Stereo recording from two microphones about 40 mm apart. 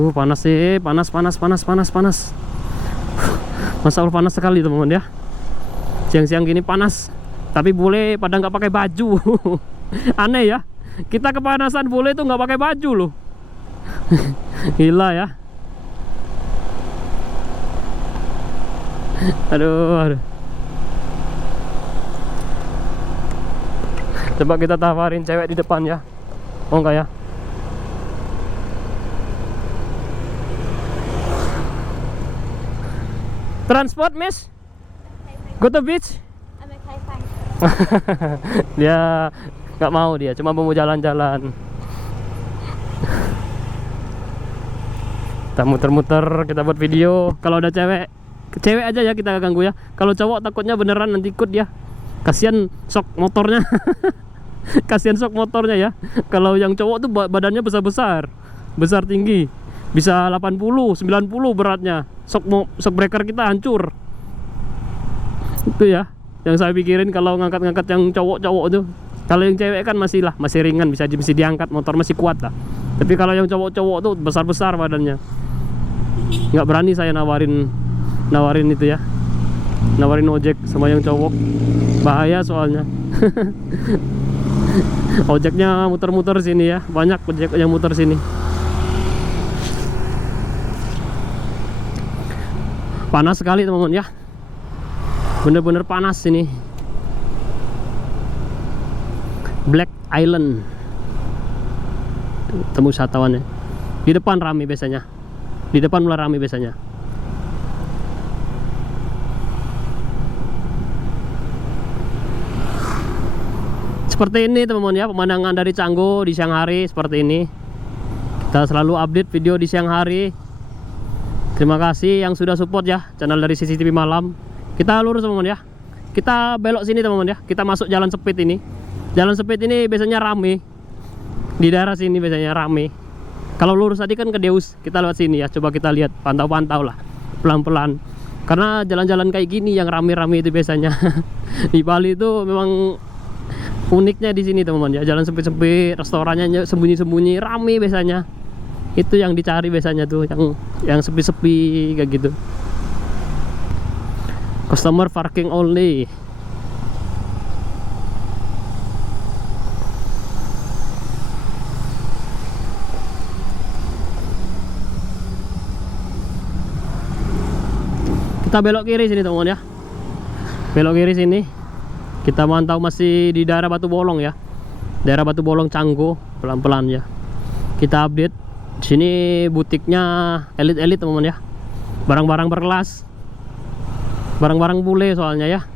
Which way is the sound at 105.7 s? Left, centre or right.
Left.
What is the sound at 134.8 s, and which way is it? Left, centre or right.
Speech, left.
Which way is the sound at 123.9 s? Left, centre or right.
Centre.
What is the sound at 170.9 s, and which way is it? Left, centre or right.
Speech, centre.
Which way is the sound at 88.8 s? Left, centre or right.
Centre.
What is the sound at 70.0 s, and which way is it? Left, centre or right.
Speech, right.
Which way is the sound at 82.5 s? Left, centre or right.
Centre.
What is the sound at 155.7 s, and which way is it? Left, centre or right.
Speech, centre.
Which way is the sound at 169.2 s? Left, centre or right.
Left.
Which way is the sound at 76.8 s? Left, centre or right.
Right.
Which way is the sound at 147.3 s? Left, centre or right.
Centre.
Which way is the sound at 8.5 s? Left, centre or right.
Centre.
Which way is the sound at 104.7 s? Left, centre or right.
Centre.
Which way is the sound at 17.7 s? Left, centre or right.
Right.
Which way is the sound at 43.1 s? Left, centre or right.
Centre.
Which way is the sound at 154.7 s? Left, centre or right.
Left.